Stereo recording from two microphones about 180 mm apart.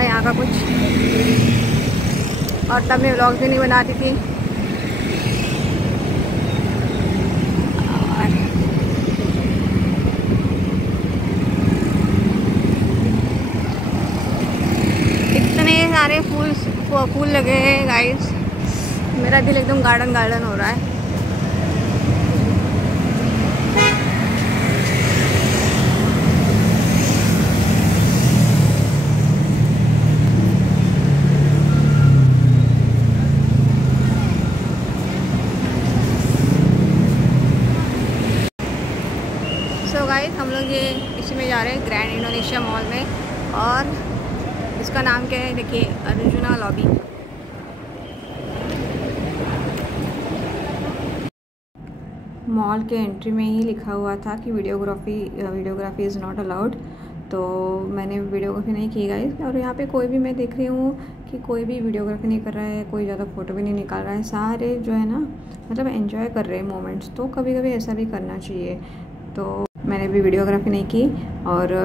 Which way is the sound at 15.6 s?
Centre (ahead or behind).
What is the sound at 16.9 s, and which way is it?
Speech, centre (ahead or behind).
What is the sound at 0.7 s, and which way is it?
Vehicle, 70° right (ahead or behind).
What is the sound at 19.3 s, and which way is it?
Speech, 20° right (ahead or behind).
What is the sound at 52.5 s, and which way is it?
A woman's voice, 5° right (ahead or behind).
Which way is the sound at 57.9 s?
Centre (ahead or behind).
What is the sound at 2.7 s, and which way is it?
Speech, 15° right (ahead or behind).